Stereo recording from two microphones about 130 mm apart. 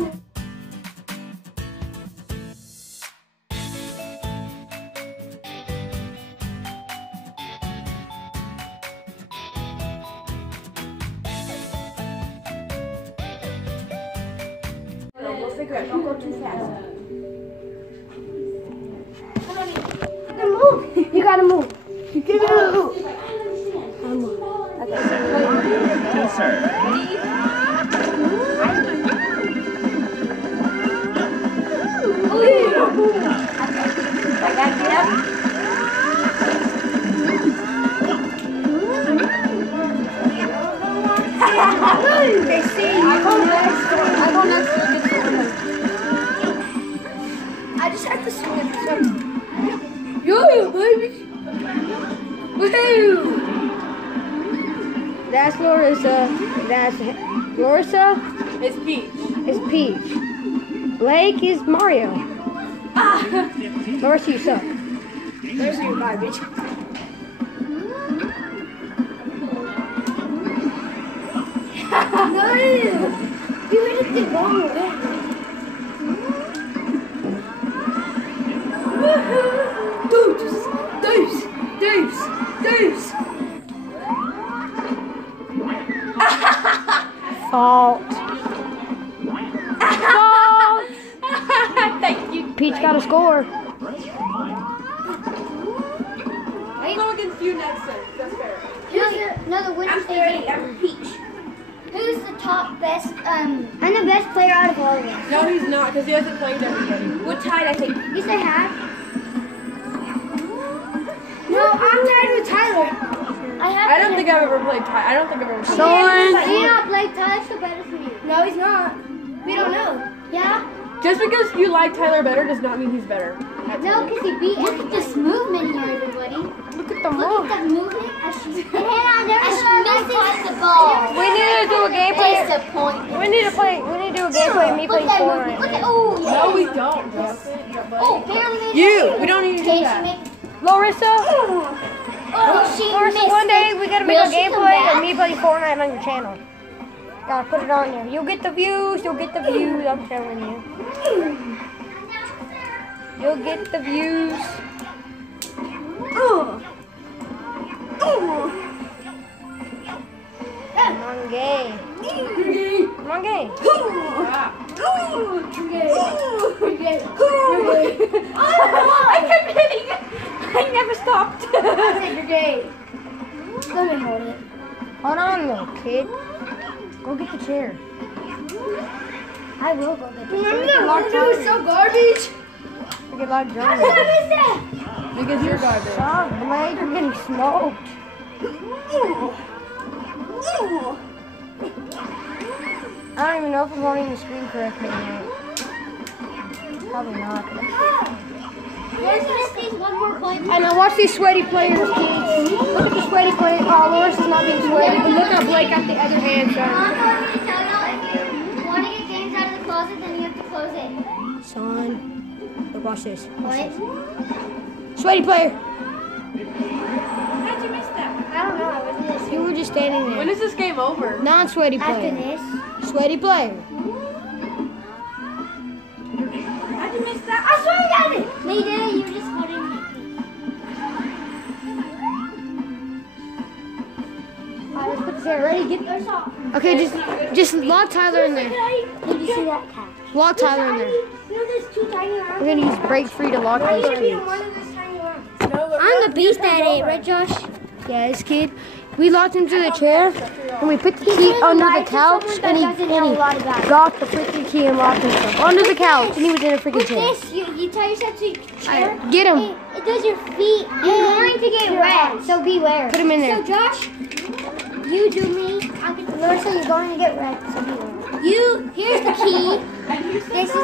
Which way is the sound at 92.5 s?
50° left (ahead or behind).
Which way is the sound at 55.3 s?
90° left.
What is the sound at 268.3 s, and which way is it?
A child's voice, 55° right (ahead or behind).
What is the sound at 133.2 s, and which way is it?
A woman's voice, 10° left (ahead or behind).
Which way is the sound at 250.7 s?
20° right (ahead or behind).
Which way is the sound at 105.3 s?
65° right (ahead or behind).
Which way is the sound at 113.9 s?
60° right (ahead or behind).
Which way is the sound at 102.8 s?
85° right.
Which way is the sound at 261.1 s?
90° left.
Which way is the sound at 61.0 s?
65° left (ahead or behind).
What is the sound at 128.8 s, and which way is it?
A child's voice, 45° left (ahead or behind).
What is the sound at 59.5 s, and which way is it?
Speech, 75° left (ahead or behind).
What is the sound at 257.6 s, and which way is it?
A child's voice, 80° right.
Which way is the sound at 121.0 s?
60° right (ahead or behind).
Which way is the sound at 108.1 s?
90° left.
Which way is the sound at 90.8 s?
5° right (ahead or behind).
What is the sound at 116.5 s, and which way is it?
A child's voice, 80° left.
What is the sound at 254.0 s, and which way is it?
Speech, 70° left (ahead or behind).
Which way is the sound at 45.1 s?
90° right.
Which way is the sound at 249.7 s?
35° right (ahead or behind).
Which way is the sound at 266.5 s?
30° left (ahead or behind).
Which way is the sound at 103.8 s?
70° left (ahead or behind).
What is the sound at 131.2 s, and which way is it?
Speech, centre (ahead or behind).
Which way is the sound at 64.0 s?
70° left (ahead or behind).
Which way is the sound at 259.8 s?
Centre (ahead or behind).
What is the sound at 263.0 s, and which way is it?
A child's voice, 60° right (ahead or behind).